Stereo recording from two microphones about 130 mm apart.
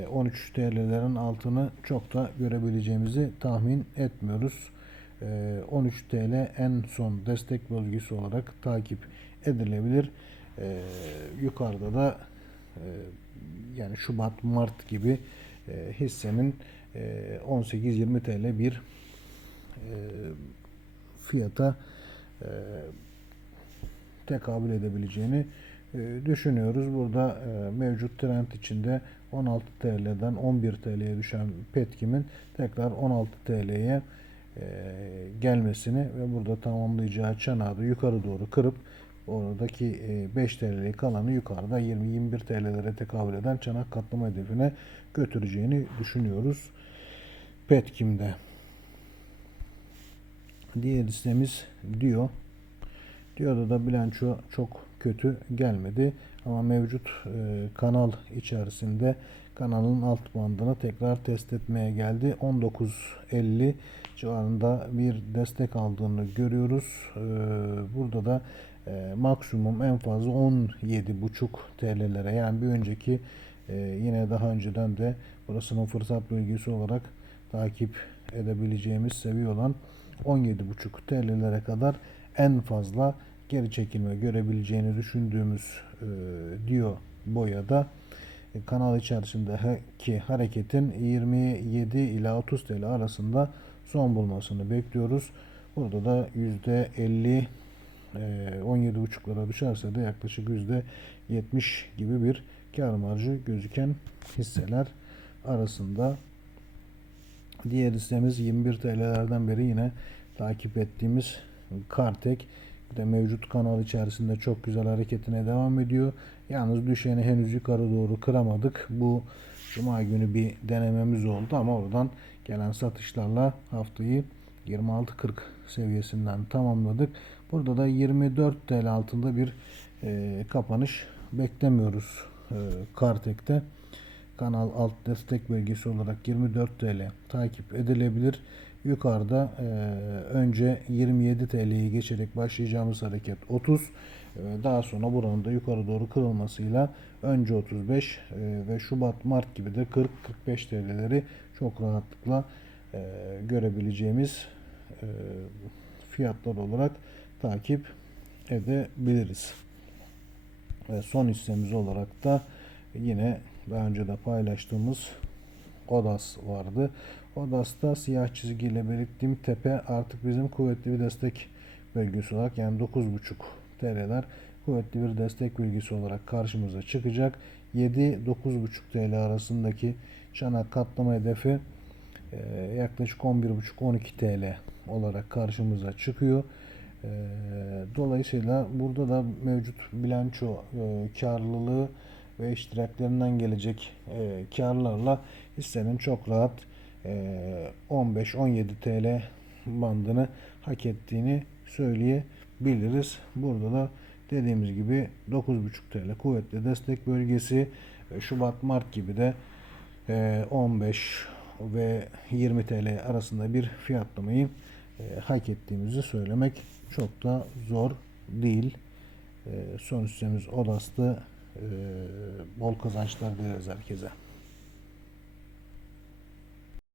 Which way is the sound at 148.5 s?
50° right (ahead or behind).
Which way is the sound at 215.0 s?
35° right (ahead or behind).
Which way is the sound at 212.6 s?
15° left (ahead or behind).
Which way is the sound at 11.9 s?
35° right (ahead or behind).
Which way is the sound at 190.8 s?
30° right (ahead or behind).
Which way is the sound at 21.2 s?
35° right (ahead or behind).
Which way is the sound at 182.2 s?
40° right (ahead or behind).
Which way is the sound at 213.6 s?
40° right (ahead or behind).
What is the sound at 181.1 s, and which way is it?
Speech, 45° right (ahead or behind).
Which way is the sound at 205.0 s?
40° right (ahead or behind).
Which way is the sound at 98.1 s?
40° right (ahead or behind).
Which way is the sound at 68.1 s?
40° right (ahead or behind).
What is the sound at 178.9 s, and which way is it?
Speech, 45° right (ahead or behind).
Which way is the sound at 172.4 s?
60° right (ahead or behind).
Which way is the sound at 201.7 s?
35° right (ahead or behind).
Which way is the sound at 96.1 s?
50° right (ahead or behind).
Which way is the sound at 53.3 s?
40° right (ahead or behind).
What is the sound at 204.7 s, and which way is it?
Speech, 50° right (ahead or behind).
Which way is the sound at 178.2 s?
35° right (ahead or behind).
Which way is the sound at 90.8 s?
40° right (ahead or behind).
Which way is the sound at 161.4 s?
40° right (ahead or behind).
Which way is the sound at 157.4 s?
50° right (ahead or behind).